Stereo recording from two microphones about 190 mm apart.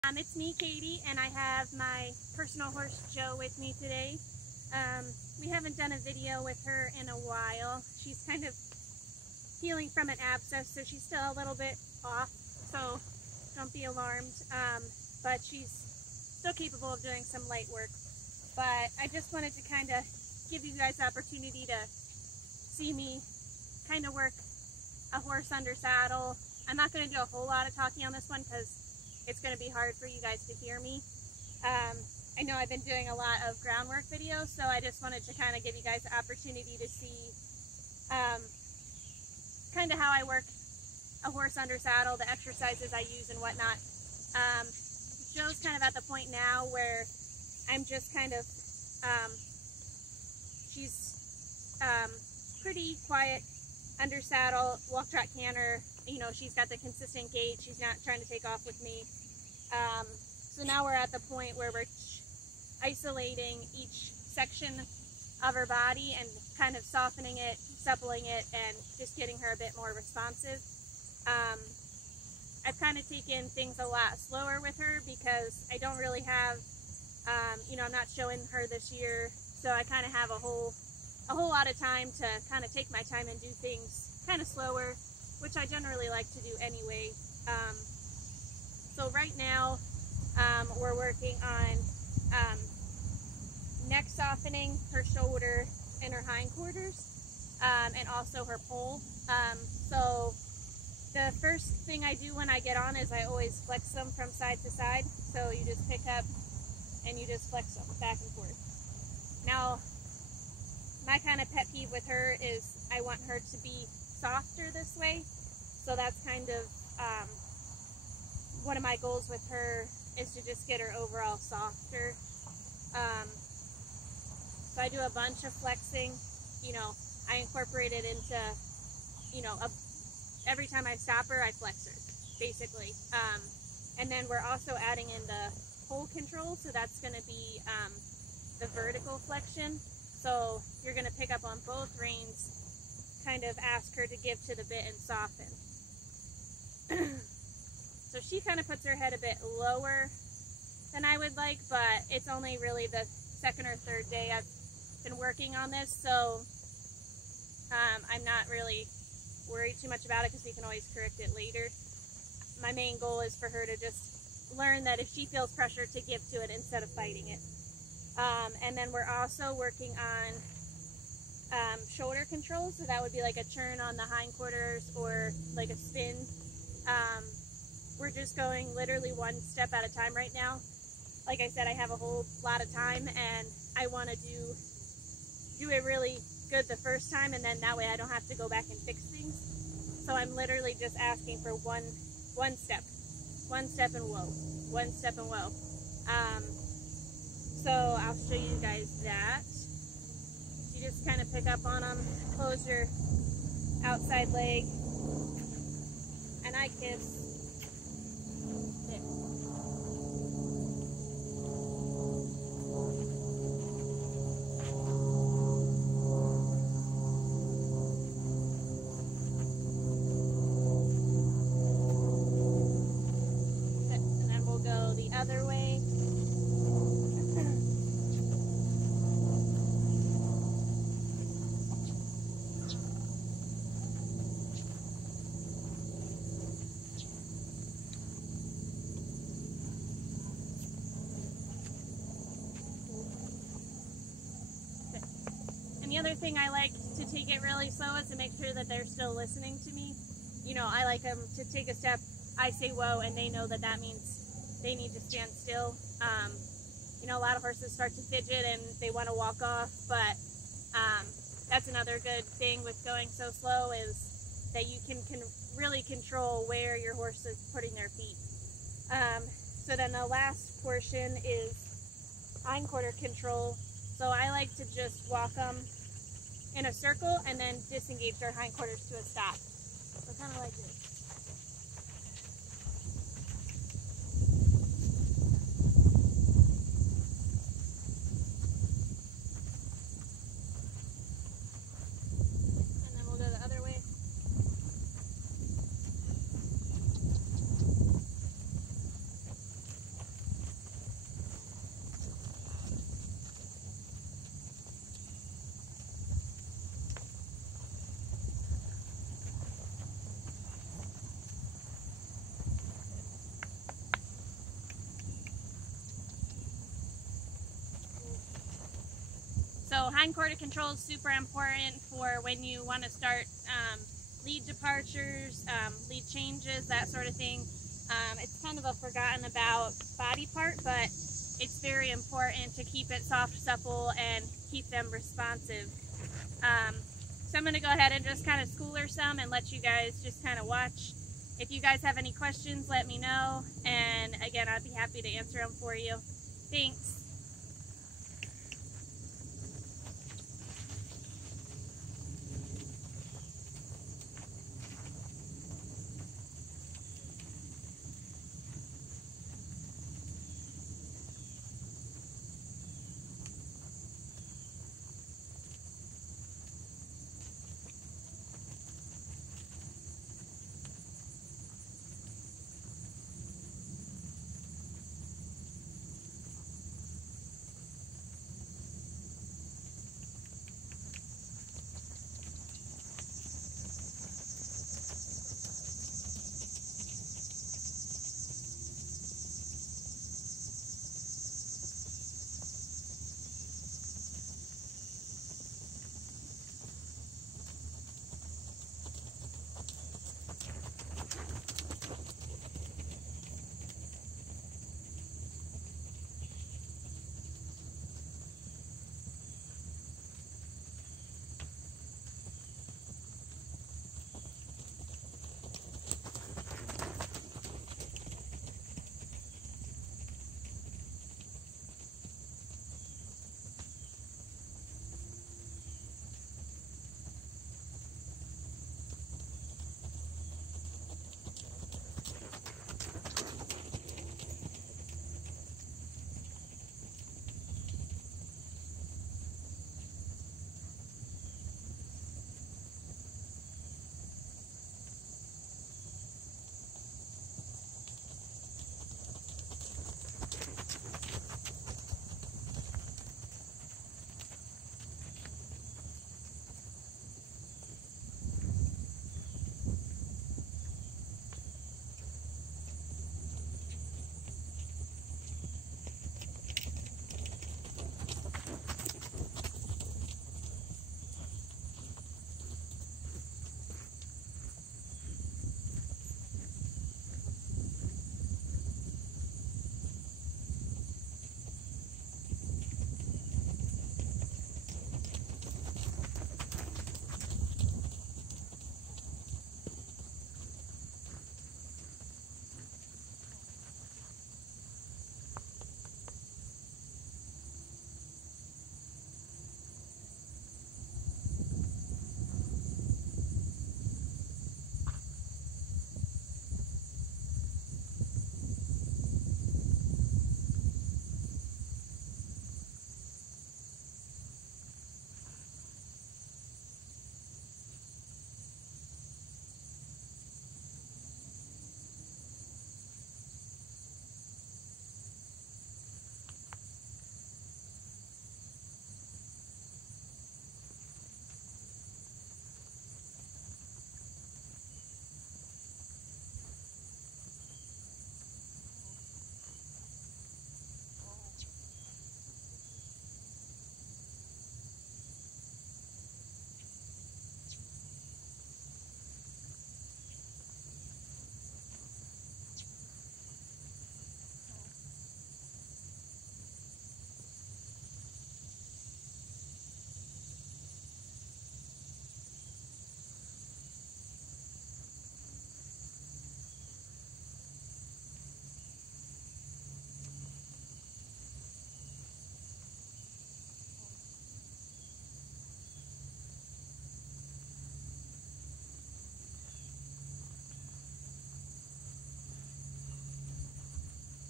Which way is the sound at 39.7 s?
15° right (ahead or behind).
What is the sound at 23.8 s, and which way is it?
Speech, 15° right (ahead or behind).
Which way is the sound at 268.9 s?
15° right (ahead or behind).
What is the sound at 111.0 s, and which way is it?
Speech, 15° right (ahead or behind).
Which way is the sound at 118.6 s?
15° right (ahead or behind).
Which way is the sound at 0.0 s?
10° right (ahead or behind).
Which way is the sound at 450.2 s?
10° left (ahead or behind).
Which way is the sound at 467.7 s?
30° right (ahead or behind).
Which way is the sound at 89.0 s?
15° right (ahead or behind).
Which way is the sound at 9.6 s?
15° right (ahead or behind).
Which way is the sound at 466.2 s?
45° right (ahead or behind).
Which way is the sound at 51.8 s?
15° right (ahead or behind).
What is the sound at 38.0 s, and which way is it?
Speech, 15° right (ahead or behind).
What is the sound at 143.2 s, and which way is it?
Speech, 15° right (ahead or behind).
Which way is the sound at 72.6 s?
15° right (ahead or behind).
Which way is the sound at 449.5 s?
25° left (ahead or behind).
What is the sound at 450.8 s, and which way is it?
Clip-clop, 5° right (ahead or behind).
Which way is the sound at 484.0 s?
40° right (ahead or behind).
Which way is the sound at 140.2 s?
15° right (ahead or behind).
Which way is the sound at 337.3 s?
5° right (ahead or behind).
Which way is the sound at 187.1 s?
15° right (ahead or behind).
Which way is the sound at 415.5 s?
25° left (ahead or behind).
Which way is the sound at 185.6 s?
15° right (ahead or behind).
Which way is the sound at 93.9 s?
15° right (ahead or behind).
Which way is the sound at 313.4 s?
10° right (ahead or behind).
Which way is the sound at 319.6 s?
5° right (ahead or behind).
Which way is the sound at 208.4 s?
5° right (ahead or behind).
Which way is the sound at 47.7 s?
15° right (ahead or behind).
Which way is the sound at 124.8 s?
15° right (ahead or behind).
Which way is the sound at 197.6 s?
15° right (ahead or behind).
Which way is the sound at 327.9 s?
5° right (ahead or behind).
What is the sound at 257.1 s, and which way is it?
Speech, 15° right (ahead or behind).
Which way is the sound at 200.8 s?
15° right (ahead or behind).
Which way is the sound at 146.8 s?
15° right (ahead or behind).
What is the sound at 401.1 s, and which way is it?
Pigeon, centre (ahead or behind).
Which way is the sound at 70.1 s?
15° right (ahead or behind).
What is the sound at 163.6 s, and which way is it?
Cricket, 15° right (ahead or behind).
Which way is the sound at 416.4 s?
10° left (ahead or behind).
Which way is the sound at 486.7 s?
15° left (ahead or behind).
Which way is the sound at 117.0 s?
15° right (ahead or behind).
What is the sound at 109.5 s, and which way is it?
Speech, 15° right (ahead or behind).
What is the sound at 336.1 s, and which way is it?
Cricket, 5° right (ahead or behind).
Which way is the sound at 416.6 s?
5° right (ahead or behind).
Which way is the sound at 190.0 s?
15° right (ahead or behind).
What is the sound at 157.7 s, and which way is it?
Speech, 15° right (ahead or behind).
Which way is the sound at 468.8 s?
20° left (ahead or behind).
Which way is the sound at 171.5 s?
15° right (ahead or behind).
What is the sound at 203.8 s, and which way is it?
Cricket, 15° right (ahead or behind).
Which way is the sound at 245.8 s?
15° right (ahead or behind).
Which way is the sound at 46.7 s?
15° right (ahead or behind).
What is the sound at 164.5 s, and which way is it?
Speech, 15° right (ahead or behind).